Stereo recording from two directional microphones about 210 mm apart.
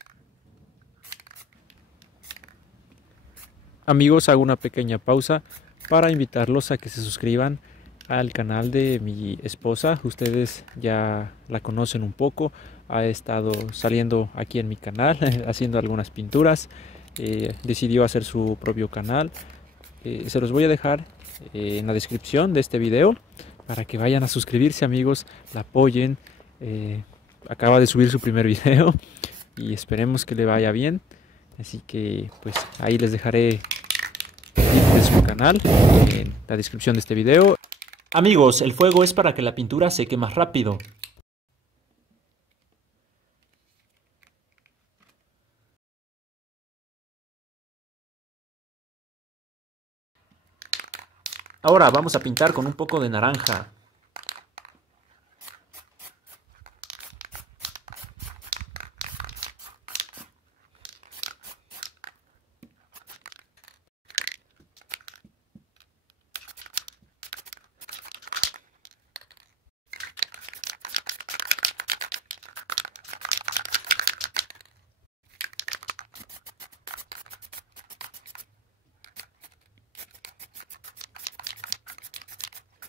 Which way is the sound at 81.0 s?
45° right (ahead or behind).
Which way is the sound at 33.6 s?
55° right (ahead or behind).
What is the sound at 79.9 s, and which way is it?
Scissors, 30° right (ahead or behind).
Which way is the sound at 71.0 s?
45° right (ahead or behind).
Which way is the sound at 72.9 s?
35° right (ahead or behind).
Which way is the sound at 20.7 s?
25° left (ahead or behind).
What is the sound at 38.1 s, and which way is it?
Speech, 30° right (ahead or behind).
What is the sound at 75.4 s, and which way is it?
Crumpling, 55° right (ahead or behind).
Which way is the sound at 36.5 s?
40° left (ahead or behind).